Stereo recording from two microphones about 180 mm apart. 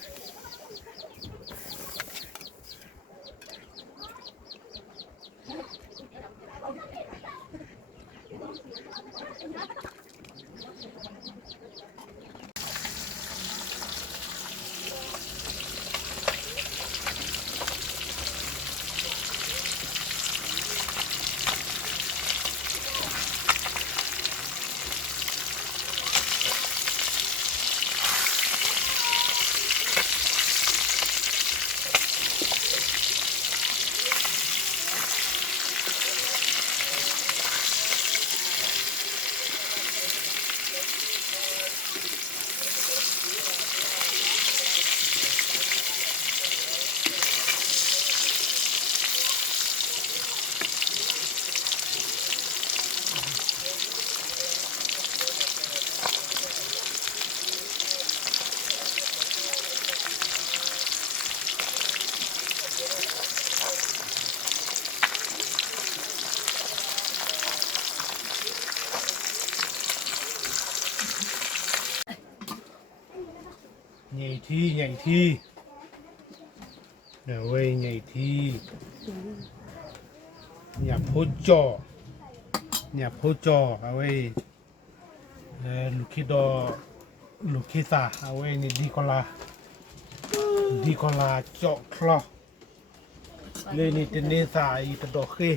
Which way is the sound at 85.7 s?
40° left (ahead or behind).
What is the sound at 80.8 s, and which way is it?
Speech, 35° left (ahead or behind).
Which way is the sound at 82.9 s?
55° left (ahead or behind).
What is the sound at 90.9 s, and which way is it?
Speech, 35° left (ahead or behind).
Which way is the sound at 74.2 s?
30° left (ahead or behind).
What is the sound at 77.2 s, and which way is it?
Speech, 45° left (ahead or behind).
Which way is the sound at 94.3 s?
25° left (ahead or behind).